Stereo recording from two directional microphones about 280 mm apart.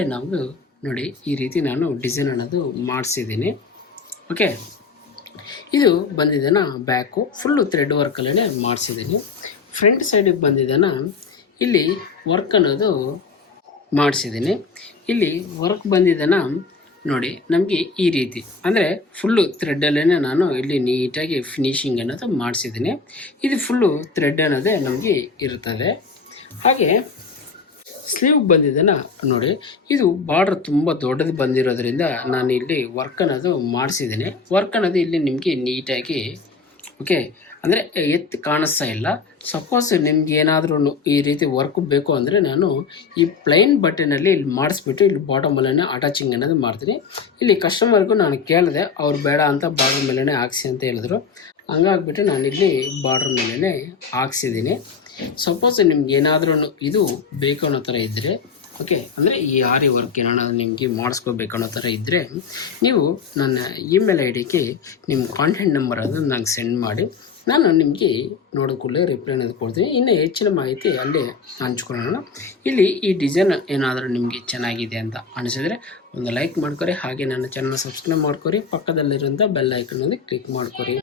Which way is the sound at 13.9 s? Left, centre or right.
Centre.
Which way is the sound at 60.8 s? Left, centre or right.
Centre.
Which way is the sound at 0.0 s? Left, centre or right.
Centre.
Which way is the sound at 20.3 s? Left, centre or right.
Centre.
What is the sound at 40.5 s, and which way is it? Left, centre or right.
Speech, centre.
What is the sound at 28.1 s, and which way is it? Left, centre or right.
Speech, left.